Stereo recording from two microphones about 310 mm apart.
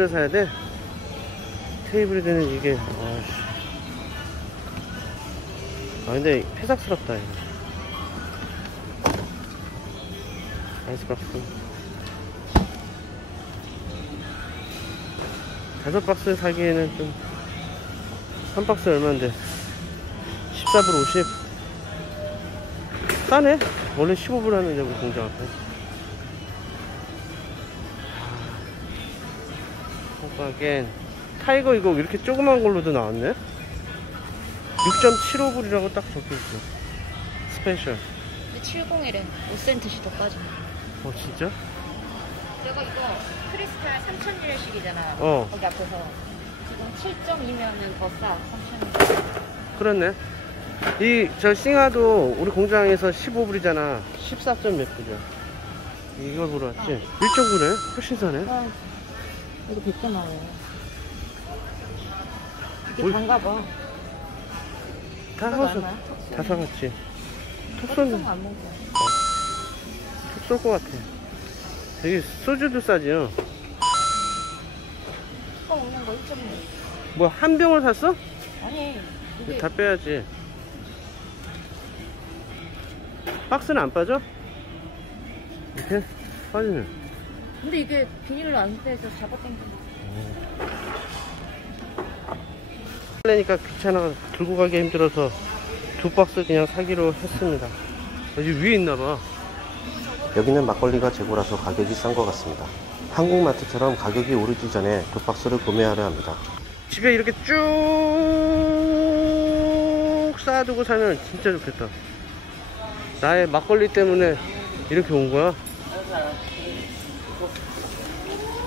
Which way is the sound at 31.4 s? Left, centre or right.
Centre.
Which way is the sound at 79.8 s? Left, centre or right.
Centre.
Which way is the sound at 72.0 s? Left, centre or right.
Centre.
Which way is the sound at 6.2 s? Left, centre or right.
Centre.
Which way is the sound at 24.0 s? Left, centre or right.
Centre.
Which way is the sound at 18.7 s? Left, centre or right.
Centre.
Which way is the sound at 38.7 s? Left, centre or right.
Right.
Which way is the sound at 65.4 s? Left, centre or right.
Centre.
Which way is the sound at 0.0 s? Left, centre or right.
Centre.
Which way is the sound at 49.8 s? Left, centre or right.
Centre.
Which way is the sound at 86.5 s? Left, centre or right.
Centre.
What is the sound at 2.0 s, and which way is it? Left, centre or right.
Speech, centre.